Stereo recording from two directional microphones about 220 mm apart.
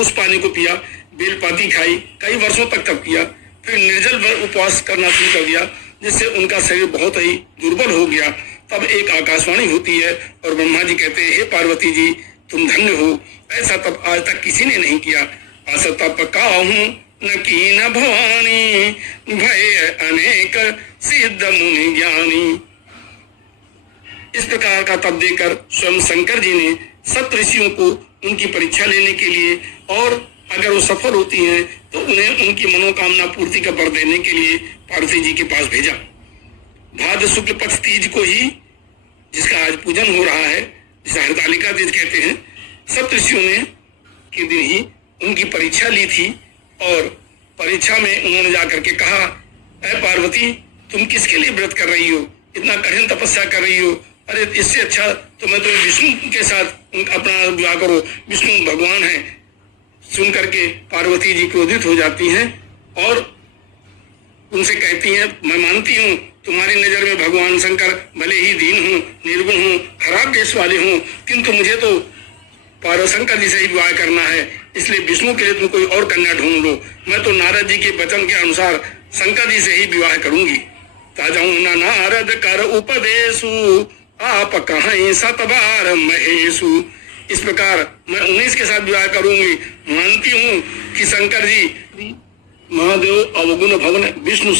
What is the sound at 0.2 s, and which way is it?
A man's voice, 55° left (ahead or behind).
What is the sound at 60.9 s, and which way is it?
A man's voice, 55° left (ahead or behind).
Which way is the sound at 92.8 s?
55° left (ahead or behind).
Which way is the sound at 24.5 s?
55° left (ahead or behind).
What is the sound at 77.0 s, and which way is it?
A man's voice, 55° left (ahead or behind).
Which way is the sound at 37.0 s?
55° left (ahead or behind).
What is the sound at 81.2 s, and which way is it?
A man's voice, 55° left (ahead or behind).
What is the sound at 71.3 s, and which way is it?
A man's voice, 55° left (ahead or behind).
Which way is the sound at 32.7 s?
55° left (ahead or behind).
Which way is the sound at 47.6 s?
55° left (ahead or behind).